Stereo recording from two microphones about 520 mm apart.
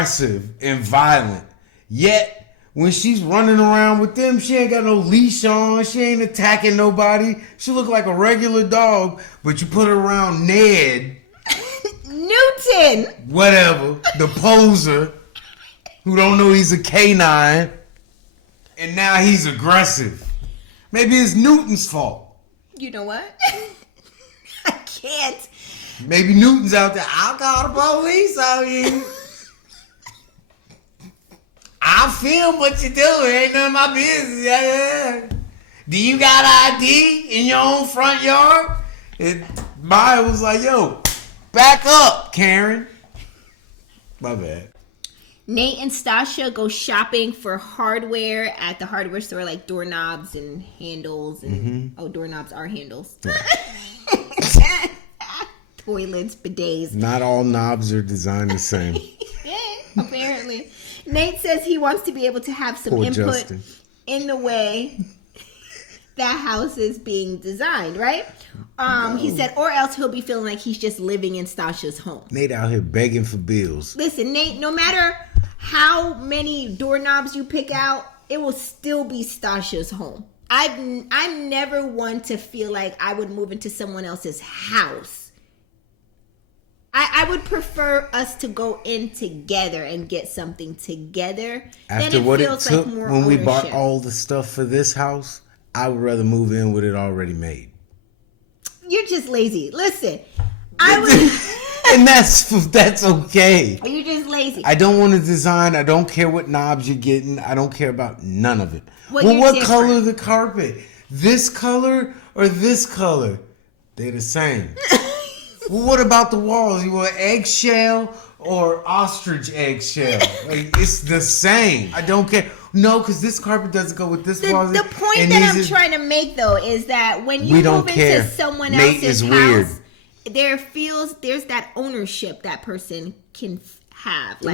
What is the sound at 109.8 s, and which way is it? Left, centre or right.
A man's voice, left.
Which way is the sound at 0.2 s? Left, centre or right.
Left.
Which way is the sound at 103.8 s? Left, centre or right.
Right.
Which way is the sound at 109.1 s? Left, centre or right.
Right.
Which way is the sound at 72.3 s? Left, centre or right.
Left.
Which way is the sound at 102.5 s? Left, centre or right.
Left.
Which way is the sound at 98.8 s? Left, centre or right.
Right.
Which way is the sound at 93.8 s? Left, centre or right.
Left.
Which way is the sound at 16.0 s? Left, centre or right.
Left.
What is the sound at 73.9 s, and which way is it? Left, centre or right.
A woman's voice, right.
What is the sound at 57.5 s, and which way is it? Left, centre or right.
Speech, left.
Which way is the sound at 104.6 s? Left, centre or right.
Left.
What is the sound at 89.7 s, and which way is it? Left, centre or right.
A woman's voice, right.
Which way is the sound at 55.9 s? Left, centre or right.
Right.